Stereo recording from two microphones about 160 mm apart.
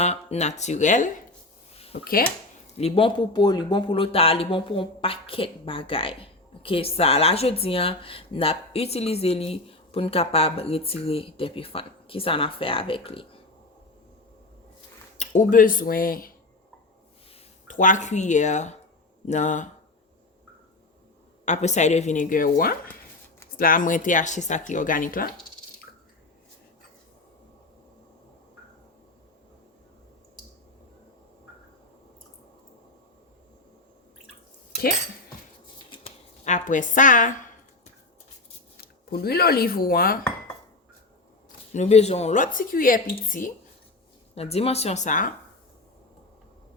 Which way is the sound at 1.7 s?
40° left (ahead or behind).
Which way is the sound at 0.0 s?
45° left (ahead or behind).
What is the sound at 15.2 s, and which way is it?
Speech, 50° left (ahead or behind).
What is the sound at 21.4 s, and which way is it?
Speech, 45° left (ahead or behind).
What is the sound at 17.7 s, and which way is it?
Speech, 55° left (ahead or behind).